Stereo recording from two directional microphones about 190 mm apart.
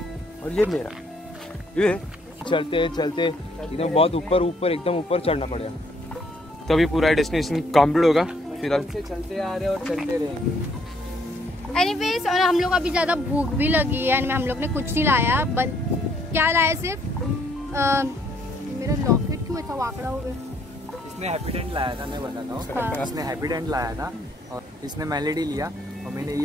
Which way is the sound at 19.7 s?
15° right (ahead or behind).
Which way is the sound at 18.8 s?
15° right (ahead or behind).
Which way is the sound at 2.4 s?
25° left (ahead or behind).